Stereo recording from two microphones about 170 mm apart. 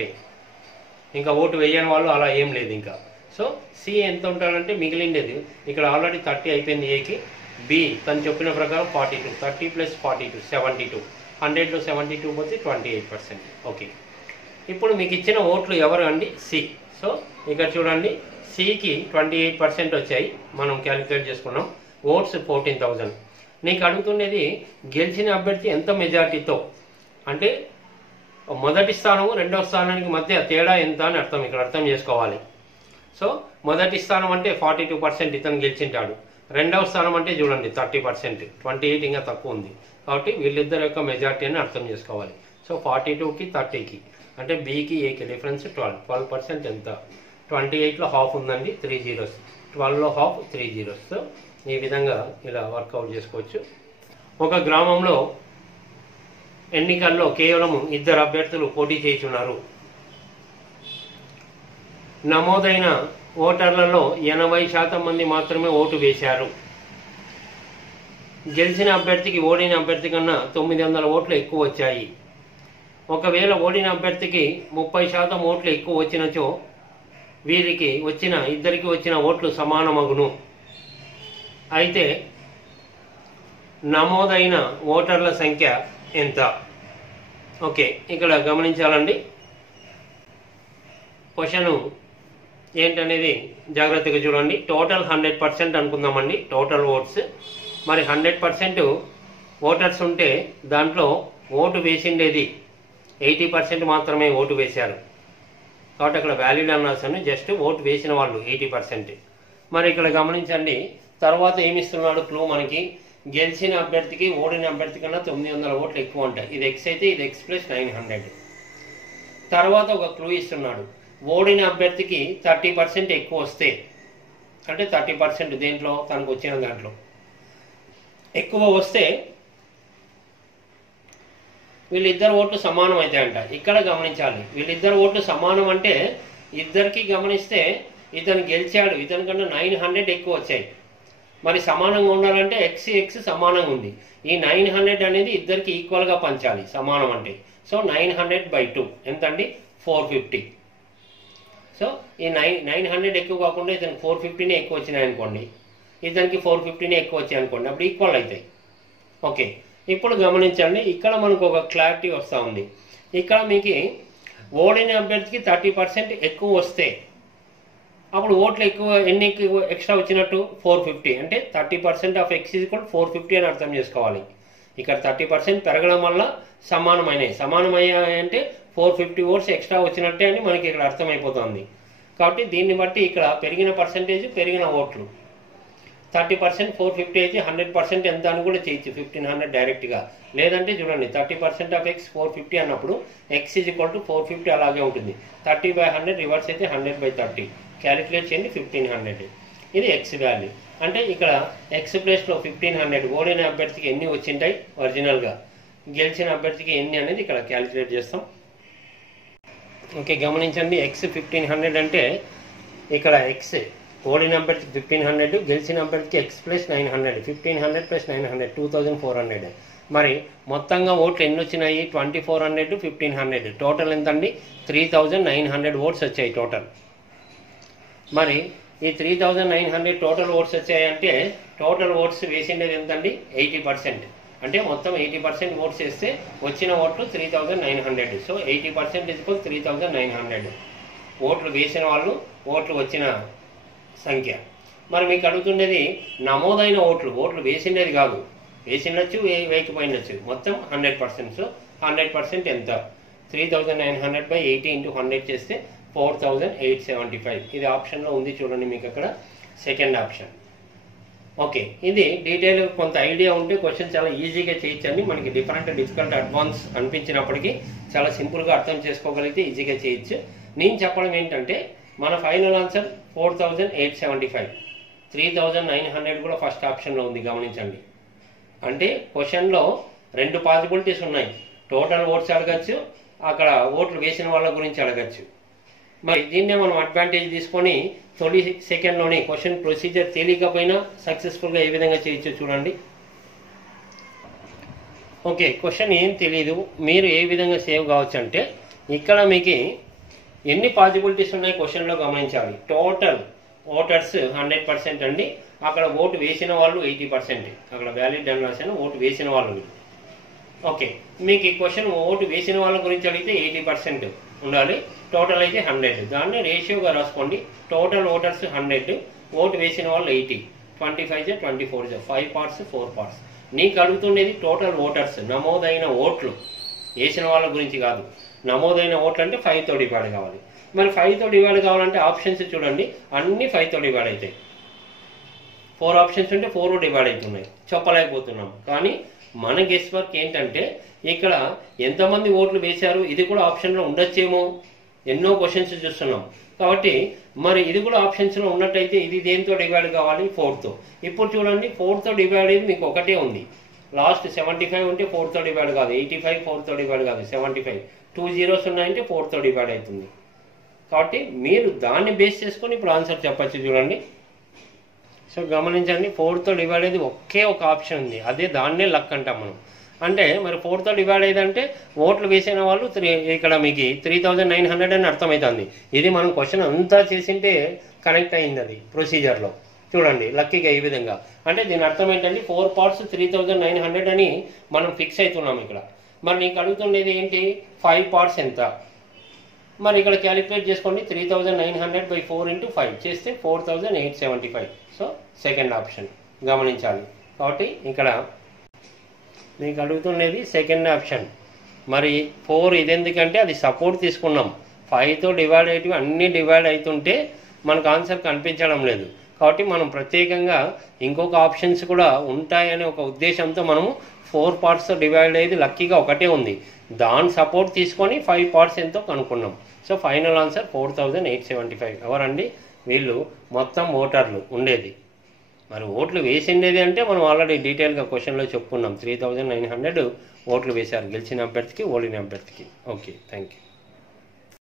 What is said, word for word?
ఇంకా ఓటు వేయని వాళ్ళు అలా ఏం లేదు ఇంకా. సో సి ఎంత ఉంటాడంటే మిగిలిండేది ఇక్కడ ఆల్రెడీ థర్టీ అయిపోయింది ఏకి. బి తను చెప్పిన ప్రకారం forty two thirty plus forty two seventy two హండ్రెడ్లో సెవెంటీ టూ పోతే ట్వంటీ ఎయిట్ పర్సెంట్. ఓకే, ఇప్పుడు మీకు ఇచ్చిన ఓట్లు ఎవరు అండి? సి. సో ఇక్కడ చూడండి సికి ట్వంటీ ఎయిట్ పర్సెంట్ వచ్చాయి, మనం క్యాలిక్యులేట్ చేసుకున్నాం. Oats fourteen thousand. నీకు అడుగుతుండేది గెలిచిన అభ్యర్థి ఎంత మెజార్టీతో, అంటే మొదటి స్థానము రెండవ స్థానానికి మధ్య తేడా ఎంత అని అర్థం ఇక్కడ అర్థం చేసుకోవాలి. సో మొదటి స్థానం అంటే ఫార్టీ టూ పర్సెంట్ ఇతను గెలిచింటాడు, రెండవ స్థానం అంటే చూడండి థర్టీ పర్సెంట్, ట్వంటీ ఎయిట్ ఇంకా తక్కువ ఉంది కాబట్టి వీళ్ళిద్దరి యొక్క మెజార్టీ అని అర్థం చేసుకోవాలి. సో ఫార్టీ టూకి థర్టీకి అంటే బీకి ఏకి డిఫరెన్స్ ట్వెల్వ్ ట్వెల్వ్ పర్సెంట్ ఎంత? ట్వంటీ ఎయిట్లో హాఫ్ ఉందండి, three zeros. ట్వెల్వ్లో half three zeros. So ఈ విధంగా ఇలా వర్కౌట్ చేసుకోవచ్చు. ఒక గ్రామంలో ఎన్నికల్లో కేవలం ఇద్దరు అభ్యర్థులు పోటీ చేస్తున్నారు. నమోదైన ఓటర్లలో ఎనభై శాతం మంది మాత్రమే ఓటు వేశారు. గెలిచిన అభ్యర్థికి ఓడిన అభ్యర్థి కన్నా తొమ్మిది వందల ఓట్లు ఎక్కువ వచ్చాయి. ఒకవేళ ఓడిన అభ్యర్థికి ముప్పై శాతం ఓట్లు ఎక్కువ వచ్చినచో వీరికి వచ్చిన ఇద్దరికి వచ్చిన ఓట్లు సమానమగును. అయితే నమోదైన ఓటర్ల సంఖ్య ఎంత? ఓకే, ఇక్కడ గమనించాలండి. క్వశ్చన్ ఏంటనేది జాగ్రత్తగా చూడండి. Total hundred percent అనుకుందామండి, total votes. మరి హండ్రెడ్ పర్సెంట్ ఓటర్స్ ఉంటే దాంట్లో ఓటు వేసిండేది ఎయిటీ పర్సెంట్ మాత్రమే ఓటు వేశారు కాబట్టి అక్కడ వ్యాలిడ్ అన్నాల్సిన జస్ట్ ఓటు వేసిన వాళ్ళు ఎయిటీ పర్సెంట్. మరి ఇక్కడ గమనించండి, తర్వాత ఏమిస్తున్నాడు క్లూ మనకి, గెలిచిన అభ్యర్థికి ఓడిన అభ్యర్థి కన్నా తొమ్మిది వందల ఓట్లు ఎక్కువ ఉంటాయి. ఇది ఎక్స్ అయితే ఇది ఎక్స్ ప్లస్ నైన్ హండ్రెడ్. తర్వాత ఒక క్లూ ఇస్తున్నాడు, ఓడిన అభ్యర్థికి థర్టీ పర్సెంట్ ఎక్కువ వస్తే, అంటే థర్టీ పర్సెంట్ దేంట్లో తనకు వచ్చిన దాంట్లో ఎక్కువ వస్తే వీళ్ళిద్దరు ఓట్లు సమానం అవుతాయంట. ఇక్కడ గమనించాలి, వీళ్ళిద్దరు ఓట్లు సమానం అంటే ఇద్దరికి గమనిస్తే ఇతను గెలిచాడు, ఇతని కన్నా నైన్ హండ్రెడ్ ఎక్కువ వచ్చాయి. మరి సమానంగా ఉండాలంటే ఎక్స్ ఎక్స్ సమానంగా ఉంది. ఈ నైన్ హండ్రెడ్ అనేది ఇద్దరికి ఈక్వల్గా పంచాలి సమానం అంటే. So nine hundred by two ఎంతండి? Four fifty. సో ఈ నైన్ నైన్ హండ్రెడ్ ఎక్కువ కాకుండా ఇతనికి ఫోర్ ఫిఫ్టీనే ఎక్కువ వచ్చినాయి అనుకోండి, ఇతనికి ఫోర్ ఫిఫ్టీనే ఎక్కువ వచ్చాయి అనుకోండి, అప్పుడు ఈక్వల్ అవుతాయి. ఓకే, ఇప్పుడు గమనించండి, ఇక్కడ మనకు ఒక క్లారిటీ వస్తూ ఉంది. ఇక్కడ మీకు ఓడిన అభ్యర్థికి థర్టీ పర్సెంట్ ఎక్కువ వస్తే అప్పుడు ఓట్లు ఎక్కువ ఎన్ని ఎక్స్ట్రా వచ్చినట్టు? Four fifty. అంటే thirty percent of X is equal four fifty అని అర్థం చేసుకోవాలి. ఇక్కడ థర్టీ పర్సెంట్ పెరగడం వల్ల సమానమైనవి, సమానమయ్యాయి అంటే ఫోర్ ఫిఫ్టీ ఓట్స్ ఎక్స్ట్రా వచ్చినట్టే అని మనకి ఇక్కడ అర్థమైపోతుంది. కాబట్టి దీన్ని బట్టి ఇక్కడ పెరిగిన పర్సెంటేజ్ పెరిగిన ఓట్లు థర్టీ పర్సెంట్ ఫోర్ ఫిఫ్టీ అయితే హండ్రెడ్ పర్సెంట్ ఎంత అని కూడా చేయొచ్చు, ఫిఫ్టీన్ హండ్రెడ్ డైరెక్ట్గా. లేదంటే చూడండి thirty percent of X four fifty అన్నప్పుడు X is equal to four fifty అలాగే ఉంటుంది. థర్టీ బై హండ్రెడ్ రివర్స్ అయితే హండ్రెడ్ బై థర్టీ క్యాలిక్యులేట్ చేయండి, ఫిఫ్టీన్ హండ్రెడ్. ఇది ఎక్స్ వాల్యూ. అంటే ఇక్కడ ఎక్స్ ప్లేస్లో ఫిఫ్టీన్ హండ్రెడ్ ఓడిన అభ్యర్థికి ఎన్ని వచ్చింటాయి ఒరిజినల్గా, గెలిచిన అభ్యర్థికి ఎన్ని అనేది ఇక్కడ క్యాలిక్యులేట్ చేస్తాం. ఓకే, గమనించండి, ఎక్స్ ఫిఫ్టీన్ హండ్రెడ్ అంటే ఇక్కడ ఎక్స్ ఓడిన అభ్యర్థికి ఫిఫ్టీన్ హండ్రెడ్, గెలిచిన అభ్యర్థికి X plus nine hundred, fifteen hundred plus nine hundred two thousand four hundred. మరి మొత్తంగా ఓట్లు ఎన్ని వచ్చినాయి? Twenty four hundred fifteen hundred total ఎంత అండి? Three thousand nine hundred votes వచ్చాయి టోటల్. మరి ఈ three thousand nine hundred total votes వచ్చాయంటే టోటల్ ఓట్స్ వేసిండేది ఎంతండి ఎయిటీ పర్సెంట్ అంటే మొత్తం ఎయిటీ పర్సెంట్ ఓట్స్ వేస్తే వచ్చిన ఓట్లు three thousand nine hundred so eighty percent ఇస్కోల్ three thousand nine hundred ఓట్లు వేసిన వాళ్ళు ఓట్లు వచ్చిన సంఖ్య. మరి మీకు అడుగుతుండేది నమోదైన ఓట్లు ఓట్లు వేసిండేది కాదు, వేసిండొచ్చు వేయకపోయిండొచ్చు, మొత్తం hundred percent. So hundred percent ఎంత three thousand nine hundred by eighty into hundred చేస్తే four thousand eight seventy five ఇది ఆప్షన్లో ఉంది చూడండి మీకు అక్కడ సెకండ్ ఆప్షన్. ఓకే, ఇది డీటెయిల్ కొంత ఐడియా ఉంటే క్వశ్చన్ చాలా ఈజీగా చేయొచ్చండి. మనకి డిఫరెంట్ డిఫికల్ట్ అడ్వాన్స్ అనిపించినప్పటికీ చాలా సింపుల్గా అర్థం చేసుకోగలిగితే ఈజీగా చేయొచ్చు. నేను చెప్పడం ఏంటంటే మన final answer four thousand eight seventy five three thousand nine hundred కూడా ఫస్ట్ ఆప్షన్లో ఉంది గమనించండి. అంటే క్వశ్చన్లో రెండు పాసిబిలిటీస్ ఉన్నాయి, టోటల్ ఓట్స్ అడగచ్చు, అక్కడ ఓట్లు వేసిన వాళ్ళ గురించి అడగచ్చు. మరి దీన్నే మనం అడ్వాంటేజ్ తీసుకొని తొలి సెకండ్లోనే క్వశ్చన్ ప్రొసీజర్ తెలియకపోయినా సక్సెస్ఫుల్గా ఏ విధంగా చేయొచ్చో చూడండి. ఓకే, క్వశ్చన్ ఏం తెలీదు మీరు ఏ విధంగా సేవ్ కావచ్చు అంటే ఇక్కడ మీకు ఎన్ని పాసిబిలిటీస్ ఉన్నాయి క్వశ్చన్లో గమనించాలి. టోటల్ ఓటర్స్ హండ్రెడ్ పర్సెంట్ అండి, అక్కడ ఓటు వేసిన వాళ్ళు ఎయిటీ పర్సెంట్, అక్కడ వ్యాలిడ్ అని రాశాను ఓటు వేసిన వాళ్ళు. ఓకే, మీకు ఈ క్వశ్చన్ ఓటు వేసిన వాళ్ళ గురించి అడిగితే ఎయిటీ పర్సెంట్ ఉండాలి, టోటల్ అయితే హండ్రెడ్, దాన్ని రేషియోగా రాసుకోండి. టోటల్ ఓటర్స్ హండ్రెడ్, ఓటు వేసిన వాళ్ళు ఎయిటీ, ట్వంటీ ఫైవ్ జా ట్వంటీ ఫోర్ జా ఫైవ్ పార్ట్స్ ఫోర్ పార్ట్స్. నీకు అడుగుతుండేది టోటల్ ఓటర్స్ నమోదైన ఓట్లు వేసిన వాళ్ళ గురించి కాదు. నమోదైన ఓట్లు అంటే ఫైవ్తో డివైడ్ కావాలి. మరి ఫైవ్తో డివైడ్ కావాలంటే ఆప్షన్స్ చూడండి, అన్ని ఫైవ్తో డివైడ్ అవుతాయి. ఫోర్ ఆప్షన్స్ ఉంటే ఫోర్ డివైడ్ అవుతున్నాయి, చెప్పలేకపోతున్నాం. కానీ మన గెస్ వర్క్ ఏంటంటే ఇక్కడ ఎంతమంది ఓట్లు వేశారు ఇది కూడా ఆప్షన్లో ఉండొచ్చేమో, ఎన్నో క్వశ్చన్స్ చూస్తున్నాం కాబట్టి మరి ఇది కూడా ఆప్షన్స్లో ఉన్నట్టయితే ఇది దేంతో డివైడ్ కావాలి ఫోర్తో. ఇప్పుడు చూడండి ఫోర్తో డివైడ్ అయ్యేది మీకు ఒకటే ఉంది, లాస్ట్ సెవెంటీ ఫైవ్ ఉంటే ఫోర్తో డివైడ్ కాదు, ఎయిటీ ఫైవ్ ఫోర్తో డివైడ్ కాదు, సెవెంటీ ఫైవ్ టూ జీరోస్ ఉన్నాయంటే ఫోర్తో డివైడ్ అవుతుంది. కాబట్టి మీరు దాన్ని బేస్ చేసుకొని ఇప్పుడు ఆన్సర్ చెప్పచ్చు చూడండి. సో గమనించండి ఫోర్తో డివైడ్ అయ్యేది ఒకే ఒక ఆప్షన్ ఉంది, అదే దాన్నే లక్ అంటాం మనం. అంటే మరి ఫోర్తో డివైడ్ అయ్యేదంటే ఓట్లు వేసిన వాళ్ళు త్రీ ఇక్కడ మీకు త్రీ థౌజండ్ నైన్ హండ్రెడ్ అని అర్థమవుతుంది. ఇది మనం క్వశ్చన్ అంతా చేసింటే కనెక్ట్ అయింది అది ప్రొసీజర్లో చూడండి లక్కీగా ఈ విధంగా. అంటే దీని అర్థం ఏంటంటే four parts three thousand nine hundred అని మనం ఫిక్స్ అవుతున్నాం ఇక్కడ. మరి నీకు అడుగుతుండేది ఏంటి ఫైవ్ పార్ట్స్ ఎంత, మరి ఇక్కడ క్యాలిక్యులేట్ చేసుకోండి. Three thousand nine hundred by four into five చేస్తే four thousand eight seventy five so second option గమనించాలి. కాబట్టి ఇక్కడ మీకు అడుగుతుండేది సెకండ్ ఆప్షన్. మరి ఫోర్ ఇది ఎందుకంటే అది సపోర్ట్ తీసుకున్నాం, ఫైవ్తో డివైడ్ అయ్యేటివి అన్నీ డివైడ్ అవుతుంటే మనకు ఆన్సర్ కనిపించడం లేదు. కాబట్టి మనం ప్రత్యేకంగా ఇంకొక ఆప్షన్స్ కూడా ఉంటాయనే ఒక ఉద్దేశంతో మనము ఫోర్ పార్ట్స్తో డివైడ్ అయ్యేది లక్కీగా ఒకటే ఉంది, దాని సపోర్ట్ తీసుకొని ఫైవ్ పార్ట్స్ ఎంతో కనుక్కున్నాం. So final answer four thousand eight seventy five ఎవరండి వీళ్ళు మొత్తం ఓటర్లు ఉండేది. మరి ఓట్లు వేసిండేది అంటే మనం ఆల్రెడీ డీటెయిల్గా క్వశ్చన్లో చెప్పుకున్నాం, త్రీ థౌజండ్ నైన్ హండ్రెడ్ ఓట్లు వేశారు గెలిచిన అభ్యర్థికి ఓడిన అభ్యర్థికి. Okay, thank you.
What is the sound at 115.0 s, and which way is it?
Speech, 50° right (ahead or behind).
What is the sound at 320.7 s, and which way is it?
Speech, 50° right (ahead or behind).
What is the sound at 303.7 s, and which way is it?
Speech, 45° right (ahead or behind).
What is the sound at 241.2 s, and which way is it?
Speech, 50° right (ahead or behind).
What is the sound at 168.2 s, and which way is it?
Speech, 50° right (ahead or behind).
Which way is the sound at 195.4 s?
50° right (ahead or behind).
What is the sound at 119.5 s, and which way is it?
Speech, 50° right (ahead or behind).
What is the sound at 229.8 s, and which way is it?
Speech, 35° right (ahead or behind).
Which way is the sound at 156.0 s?
45° right (ahead or behind).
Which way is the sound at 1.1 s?
Centre (ahead or behind).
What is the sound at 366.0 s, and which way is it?
A man's voice, centre (ahead or behind).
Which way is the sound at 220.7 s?
Centre (ahead or behind).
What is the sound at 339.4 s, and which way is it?
Speech, 50° right (ahead or behind).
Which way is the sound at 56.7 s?
10° left (ahead or behind).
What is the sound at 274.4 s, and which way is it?
Speech, 55° right (ahead or behind).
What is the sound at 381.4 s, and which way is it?
Speech, 15° right (ahead or behind).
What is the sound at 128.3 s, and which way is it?
Speech, 45° right (ahead or behind).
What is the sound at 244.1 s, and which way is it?
Speech, 50° right (ahead or behind).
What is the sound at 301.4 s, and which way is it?
Speech, 35° right (ahead or behind).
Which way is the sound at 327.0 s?
50° right (ahead or behind).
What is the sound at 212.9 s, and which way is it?
Speech, 15° left (ahead or behind).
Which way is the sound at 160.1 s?
45° right (ahead or behind).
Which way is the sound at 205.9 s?
55° right (ahead or behind).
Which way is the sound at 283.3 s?
60° right (ahead or behind).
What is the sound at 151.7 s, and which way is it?
Speech, 45° right (ahead or behind).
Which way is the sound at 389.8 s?
25° right (ahead or behind).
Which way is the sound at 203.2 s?
50° right (ahead or behind).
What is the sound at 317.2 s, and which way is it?
Speech, 50° right (ahead or behind).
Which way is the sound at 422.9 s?
20° right (ahead or behind).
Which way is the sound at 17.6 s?
5° left (ahead or behind).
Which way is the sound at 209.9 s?
5° right (ahead or behind).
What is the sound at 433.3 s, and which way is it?
A man's voice, 10° left (ahead or behind).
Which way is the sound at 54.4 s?
10° left (ahead or behind).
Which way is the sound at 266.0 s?
55° right (ahead or behind).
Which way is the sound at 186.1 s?
50° right (ahead or behind).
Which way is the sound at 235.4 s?
50° right (ahead or behind).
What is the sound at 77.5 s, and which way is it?
A man's voice, 10° left (ahead or behind).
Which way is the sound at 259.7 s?
55° right (ahead or behind).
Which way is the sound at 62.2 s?
10° left (ahead or behind).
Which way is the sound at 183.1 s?
50° right (ahead or behind).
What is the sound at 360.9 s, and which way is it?
Speech, 55° right (ahead or behind).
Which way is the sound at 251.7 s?
50° right (ahead or behind).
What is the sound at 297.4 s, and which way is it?
Speech, 5° left (ahead or behind).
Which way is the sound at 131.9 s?
40° right (ahead or behind).